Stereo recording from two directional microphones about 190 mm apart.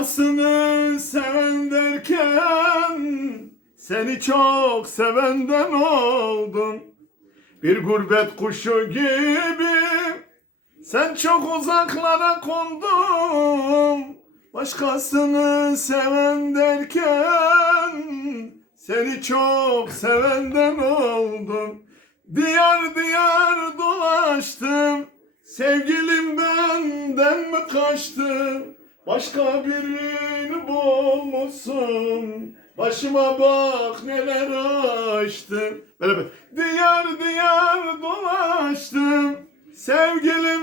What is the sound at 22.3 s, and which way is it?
Male singing, 10° left (ahead or behind).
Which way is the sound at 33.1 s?
30° left (ahead or behind).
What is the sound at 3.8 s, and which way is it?
Male singing, 10° left (ahead or behind).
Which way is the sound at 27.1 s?
25° right (ahead or behind).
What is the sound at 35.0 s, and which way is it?
Music, 5° right (ahead or behind).